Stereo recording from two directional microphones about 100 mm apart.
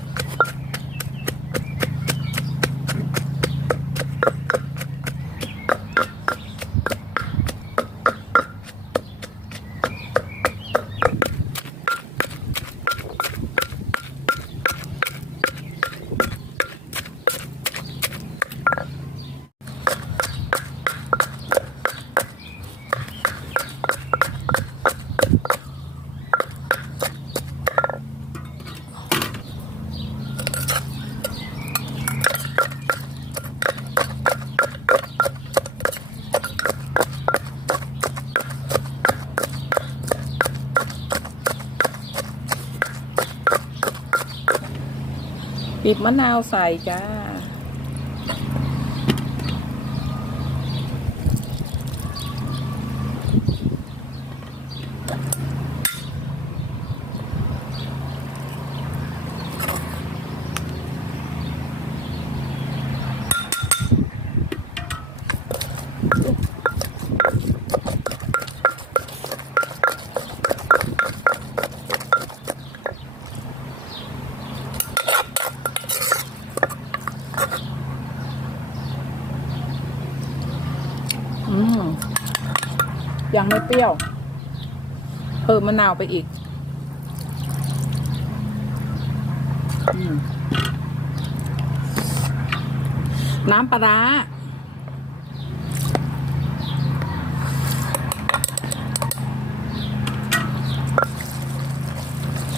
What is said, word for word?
บีบมะนาวใส่จ้าอืมยังไม่เปรี้ยวเพิ่มมะนาวไปอีกอืมน้ำปลาร้า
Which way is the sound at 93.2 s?
75° left (ahead or behind).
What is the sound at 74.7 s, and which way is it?
Stir, 50° right (ahead or behind).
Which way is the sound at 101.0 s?
45° right (ahead or behind).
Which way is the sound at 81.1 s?
50° left (ahead or behind).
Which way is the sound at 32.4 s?
35° right (ahead or behind).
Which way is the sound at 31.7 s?
45° right (ahead or behind).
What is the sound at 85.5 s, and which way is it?
Speech, 55° left (ahead or behind).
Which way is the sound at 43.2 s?
40° right (ahead or behind).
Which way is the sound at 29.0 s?
5° left (ahead or behind).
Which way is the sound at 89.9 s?
35° right (ahead or behind).